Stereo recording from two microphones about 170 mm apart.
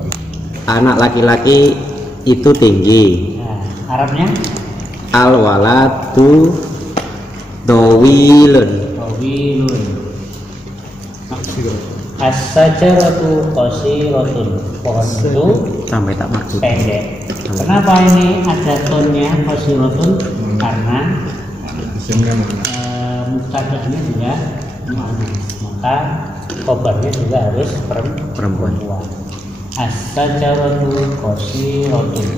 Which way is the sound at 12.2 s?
Centre (ahead or behind).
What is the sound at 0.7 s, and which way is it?
Speech, 20° left (ahead or behind).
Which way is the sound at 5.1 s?
20° left (ahead or behind).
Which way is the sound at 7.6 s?
15° left (ahead or behind).